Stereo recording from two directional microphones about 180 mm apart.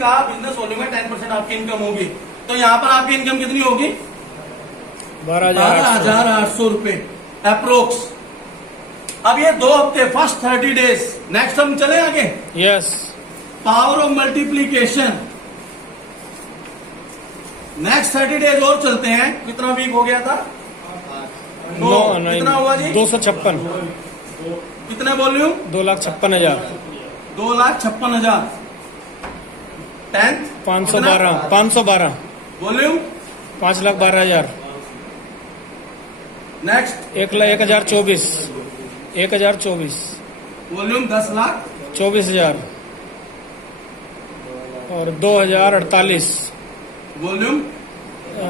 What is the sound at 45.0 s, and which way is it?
A man's voice, 45° left (ahead or behind).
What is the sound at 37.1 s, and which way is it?
A man's voice, 40° left (ahead or behind).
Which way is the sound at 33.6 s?
45° left (ahead or behind).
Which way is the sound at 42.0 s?
45° left (ahead or behind).